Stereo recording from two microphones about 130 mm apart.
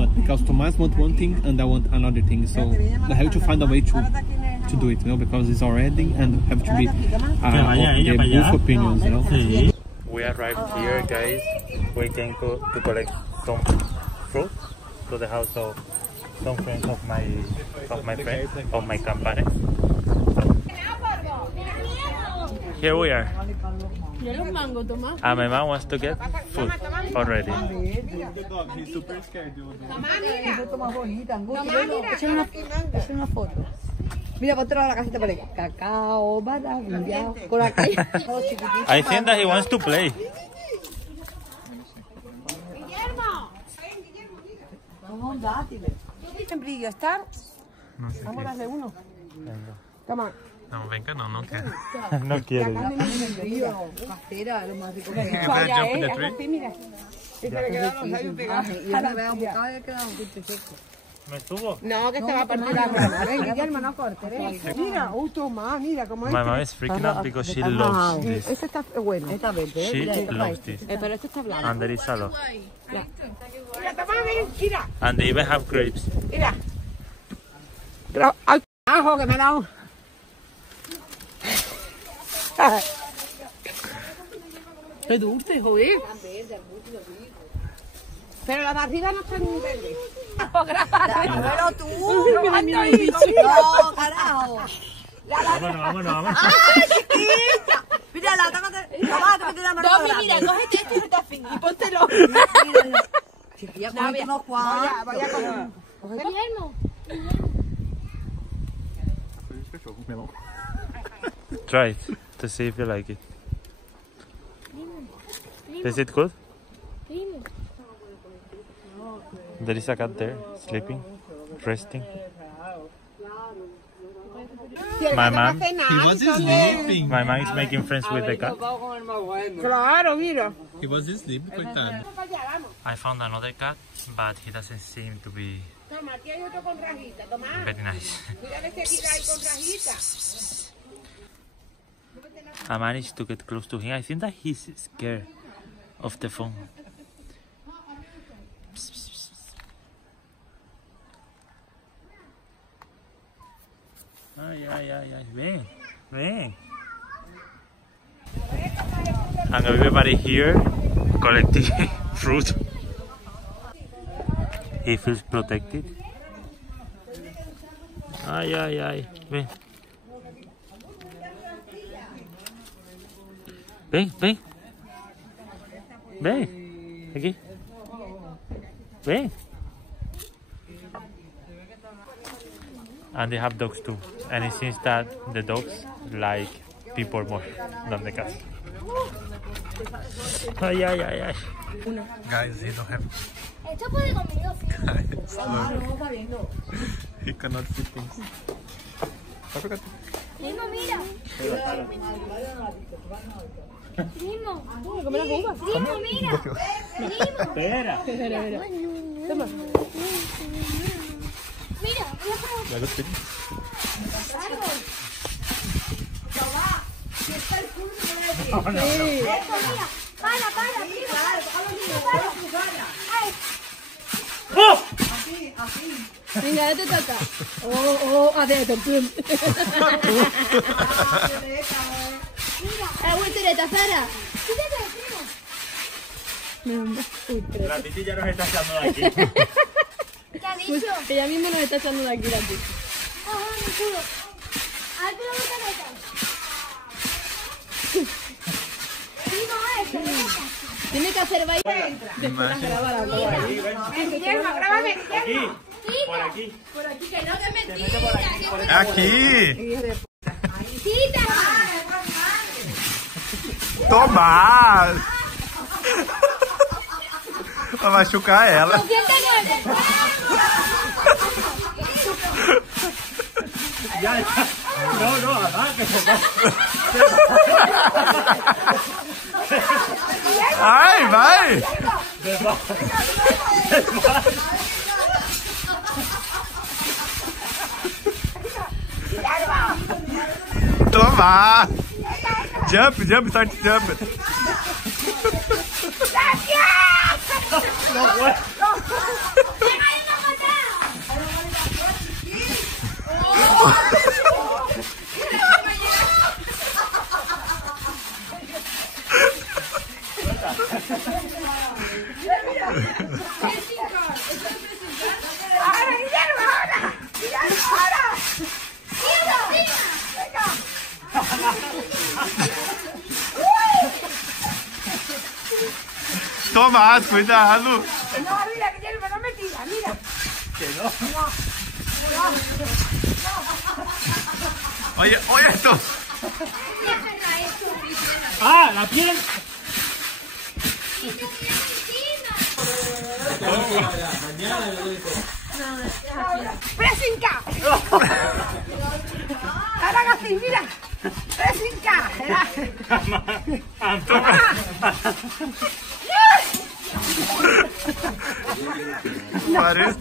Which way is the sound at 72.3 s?
65° left (ahead or behind).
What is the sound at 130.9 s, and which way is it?
Speech, 45° left (ahead or behind).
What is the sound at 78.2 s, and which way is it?
Speech, 10° right (ahead or behind).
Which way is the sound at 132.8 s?
Centre (ahead or behind).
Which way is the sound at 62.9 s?
25° right (ahead or behind).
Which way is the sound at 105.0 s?
20° left (ahead or behind).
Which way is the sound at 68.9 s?
15° left (ahead or behind).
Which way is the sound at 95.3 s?
15° right (ahead or behind).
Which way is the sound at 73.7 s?
5° right (ahead or behind).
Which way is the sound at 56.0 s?
40° right (ahead or behind).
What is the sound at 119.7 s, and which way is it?
Speech, 5° right (ahead or behind).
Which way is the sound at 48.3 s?
20° right (ahead or behind).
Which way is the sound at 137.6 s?
Centre (ahead or behind).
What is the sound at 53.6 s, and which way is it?
Speech, 55° right (ahead or behind).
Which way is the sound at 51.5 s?
25° right (ahead or behind).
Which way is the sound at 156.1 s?
20° left (ahead or behind).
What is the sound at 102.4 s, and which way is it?
Snicker, 25° left (ahead or behind).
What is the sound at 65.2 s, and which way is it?
Speech, 5° right (ahead or behind).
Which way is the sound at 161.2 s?
5° right (ahead or behind).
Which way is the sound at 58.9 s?
75° right (ahead or behind).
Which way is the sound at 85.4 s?
80° left.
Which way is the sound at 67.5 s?
Centre (ahead or behind).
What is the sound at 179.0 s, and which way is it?
Speech, 5° right (ahead or behind).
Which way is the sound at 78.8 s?
20° right (ahead or behind).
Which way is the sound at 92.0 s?
50° left (ahead or behind).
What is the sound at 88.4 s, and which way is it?
Speech, 5° right (ahead or behind).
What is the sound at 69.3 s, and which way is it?
Speech, 40° left (ahead or behind).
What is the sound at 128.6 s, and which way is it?
Speech, 30° right (ahead or behind).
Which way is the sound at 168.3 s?
10° right (ahead or behind).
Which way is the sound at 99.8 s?
40° left (ahead or behind).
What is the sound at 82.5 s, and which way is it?
Speech, centre (ahead or behind).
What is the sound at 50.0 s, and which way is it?
Speech, 50° right (ahead or behind).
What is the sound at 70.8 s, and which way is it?
Speech, 45° left (ahead or behind).